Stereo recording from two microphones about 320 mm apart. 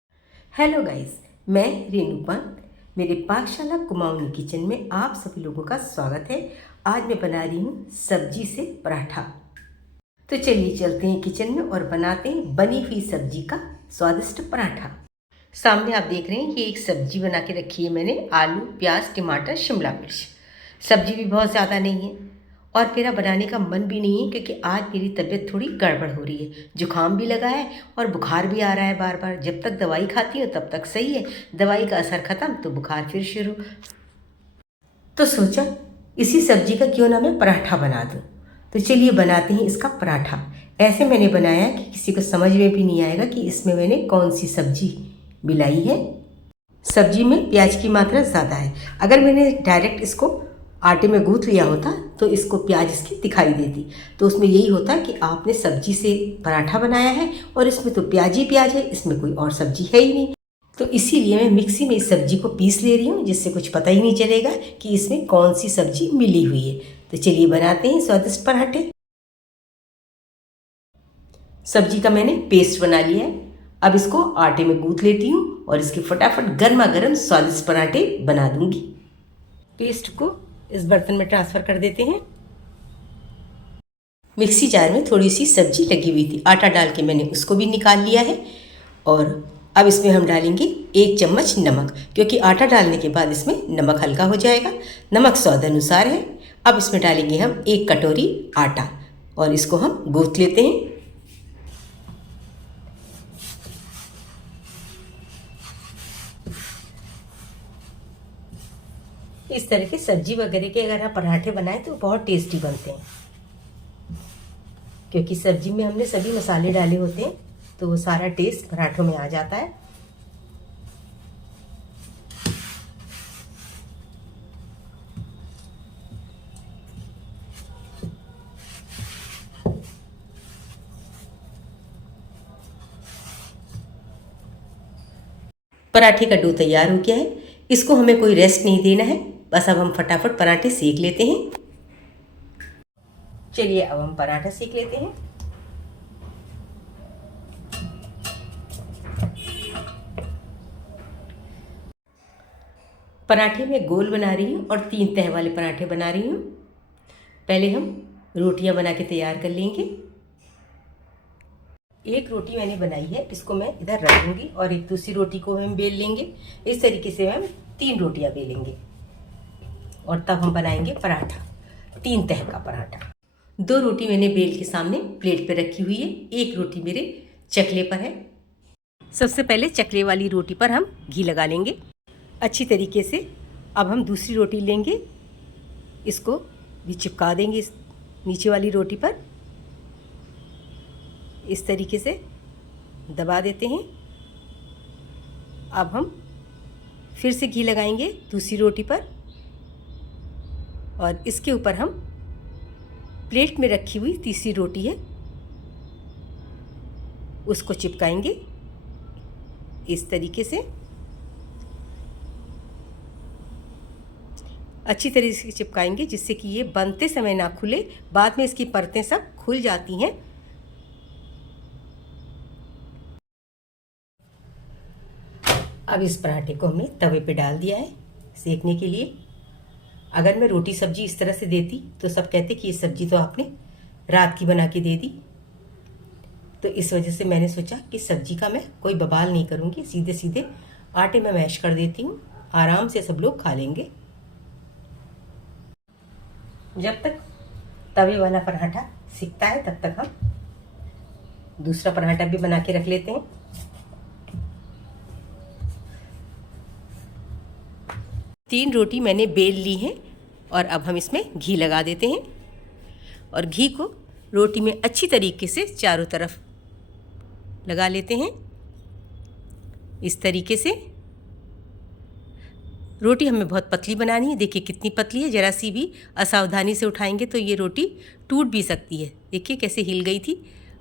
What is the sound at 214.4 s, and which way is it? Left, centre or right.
A woman's voice, centre.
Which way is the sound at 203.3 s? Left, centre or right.
Centre.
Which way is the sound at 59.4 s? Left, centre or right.
Centre.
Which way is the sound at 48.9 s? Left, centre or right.
Left.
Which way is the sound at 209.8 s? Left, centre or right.
Centre.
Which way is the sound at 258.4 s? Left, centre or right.
Centre.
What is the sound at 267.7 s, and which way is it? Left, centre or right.
Speech, centre.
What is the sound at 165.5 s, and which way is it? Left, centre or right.
A woman's voice, centre.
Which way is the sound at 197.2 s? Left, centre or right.
Centre.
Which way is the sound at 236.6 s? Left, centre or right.
Left.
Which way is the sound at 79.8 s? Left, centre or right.
Centre.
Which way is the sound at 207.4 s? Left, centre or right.
Centre.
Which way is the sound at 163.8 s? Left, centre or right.
Centre.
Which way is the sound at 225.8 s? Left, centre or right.
Centre.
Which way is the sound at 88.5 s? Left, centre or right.
Centre.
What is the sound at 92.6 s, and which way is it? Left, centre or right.
Speech, centre.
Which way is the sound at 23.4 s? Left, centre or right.
Centre.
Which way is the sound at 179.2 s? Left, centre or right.
Centre.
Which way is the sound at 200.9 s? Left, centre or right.
Centre.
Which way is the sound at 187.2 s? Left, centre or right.
Centre.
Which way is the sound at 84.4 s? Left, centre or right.
Centre.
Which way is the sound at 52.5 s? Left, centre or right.
Centre.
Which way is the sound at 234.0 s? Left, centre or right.
Left.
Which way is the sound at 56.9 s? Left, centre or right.
Centre.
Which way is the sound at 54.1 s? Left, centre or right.
Centre.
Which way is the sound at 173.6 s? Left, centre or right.
Centre.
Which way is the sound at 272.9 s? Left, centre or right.
Centre.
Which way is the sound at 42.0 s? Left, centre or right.
Centre.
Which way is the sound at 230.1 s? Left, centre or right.
Left.